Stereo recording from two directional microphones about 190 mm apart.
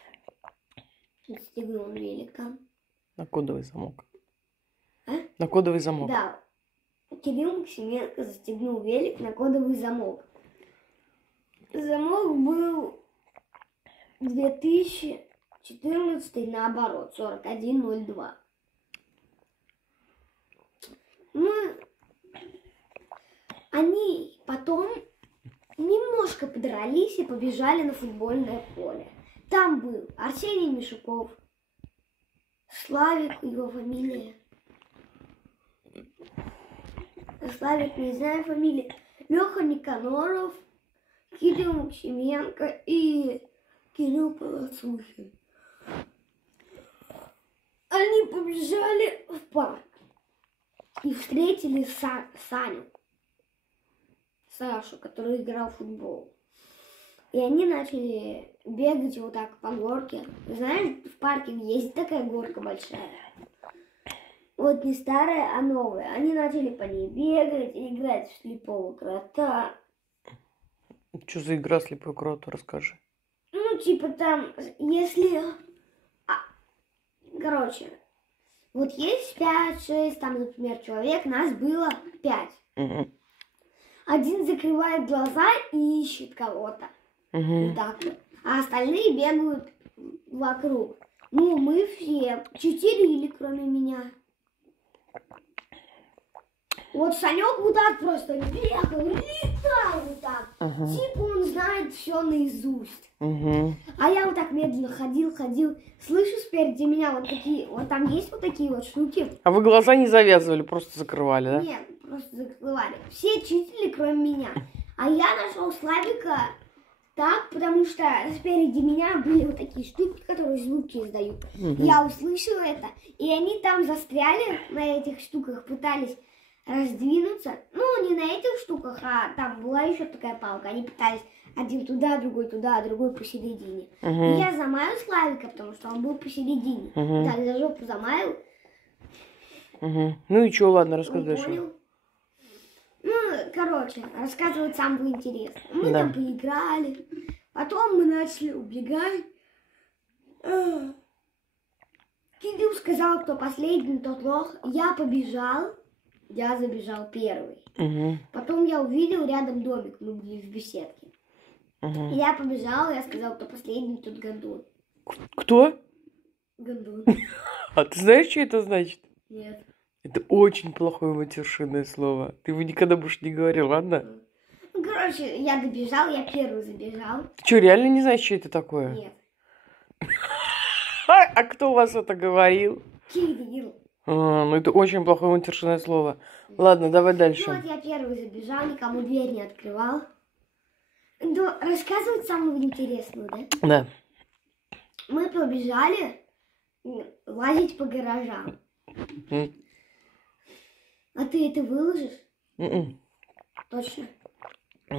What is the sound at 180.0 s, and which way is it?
Speech, 35° left (ahead or behind).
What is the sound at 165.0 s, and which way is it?
Speech, 40° left (ahead or behind).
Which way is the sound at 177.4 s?
35° left (ahead or behind).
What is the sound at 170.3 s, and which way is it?
Speech, 35° left (ahead or behind).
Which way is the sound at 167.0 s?
35° left (ahead or behind).